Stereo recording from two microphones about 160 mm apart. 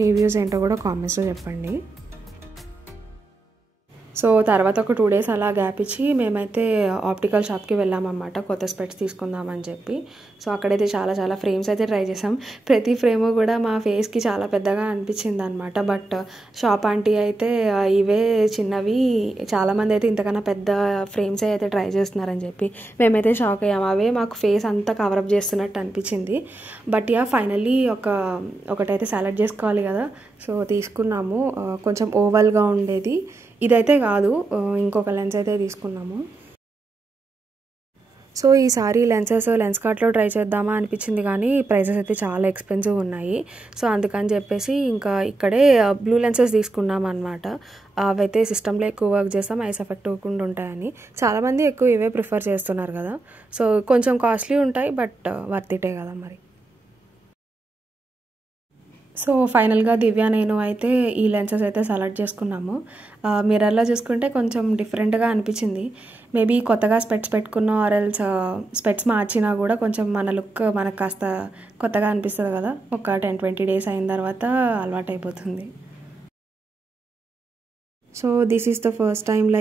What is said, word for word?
Reviews ఏంటో కూడా కామెంట్స్లో చెప్పండి. సో తర్వాత ఒక టూ డేస్ అలా గ్యాప్ ఇచ్చి మేమైతే ఆప్టికల్ షాప్కి వెళ్ళామన్నమాట కొత్త స్పెట్స్ తీసుకుందామని చెప్పి. సో అక్కడైతే చాలా చాలా ఫ్రేమ్స్ అయితే ట్రై చేసాం. ప్రతి ఫ్రేము కూడా మా ఫేస్కి చాలా పెద్దగా అనిపించింది అనమాట. బట్ షాప్ ఆంటీ అయితే ఇవే చిన్నవి, చాలామంది అయితే ఇంతకన్నా పెద్ద ఫ్రేమ్స్ అయితే ట్రై చేస్తున్నారని చెప్పి మేమైతే షాక్ అయ్యాము. అవే మాకు ఫేస్ అంతా కవరప్ చేస్తున్నట్టు అనిపించింది. బట్ యా ఫైనల్లీ ఒక ఒకటైతే సెలెక్ట్ చేసుకోవాలి కదా, సో తీసుకున్నాము. కొంచెం ఓవల్గా ఉండేది, ఇదైతే కాదు, ఇంకొక లెన్స్ అయితే తీసుకున్నాము. సో ఈసారి లెన్సెస్ లెన్స్ కార్ట్లో ట్రై చేద్దామా అనిపించింది, కానీ ప్రైసెస్ అయితే చాలా ఎక్స్పెన్సివ్ ఉన్నాయి. సో అందుకని చెప్పేసి ఇంకా ఇక్కడే బ్లూ లెన్సెస్ తీసుకున్నాం అనమాట. అవైతే సిస్టంలో ఎక్కువ వర్క్ చేస్తాం, ఐస్ ఎఫెక్ట్ అవ్వకుండా ఉంటాయని. చాలామంది ఎక్కువ ఇవే ప్రిఫర్ చేస్తున్నారు కదా. సో కొంచెం కాస్ట్లీ ఉంటాయి, బట్ వర్త్ ఇటే కదా మరి. సో ఫైనల్గా దివ్య నేను అయితే ఈ లెన్సెస్ అయితే సెలెక్ట్ చేసుకున్నాము. మిర్రర్లో చూసుకుంటే కొంచెం డిఫరెంట్గా అనిపించింది. మేబీ కొత్తగా స్పెట్స్ పెట్టుకున్న ఆర్ఎల్స్ స్పెట్స్ మార్చినా కూడా కొంచెం మన లుక్ మనకు కాస్త కొత్తగా అనిపిస్తుంది కదా. ఒక టెన్ ట్వంటీ డేస్ అయిన తర్వాత అలవాటు అయిపోతుంది. So this is the first time like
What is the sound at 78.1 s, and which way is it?
Speech, 15° right (ahead or behind).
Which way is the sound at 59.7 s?
10° right (ahead or behind).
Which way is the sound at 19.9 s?
5° right (ahead or behind).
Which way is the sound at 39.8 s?
10° right (ahead or behind).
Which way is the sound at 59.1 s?
10° right (ahead or behind).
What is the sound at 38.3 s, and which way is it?
A woman's voice, 20° right (ahead or behind).